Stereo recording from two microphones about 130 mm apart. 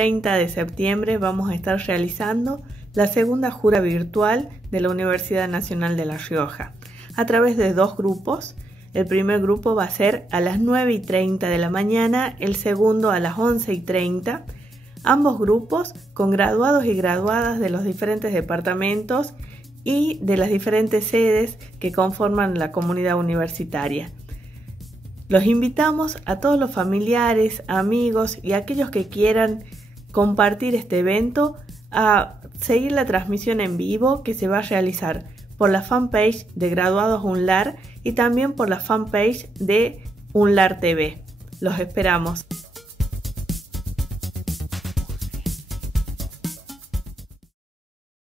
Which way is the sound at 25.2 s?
10° left (ahead or behind).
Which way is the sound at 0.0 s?
5° left (ahead or behind).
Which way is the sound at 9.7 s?
10° left (ahead or behind).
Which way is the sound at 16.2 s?
15° left (ahead or behind).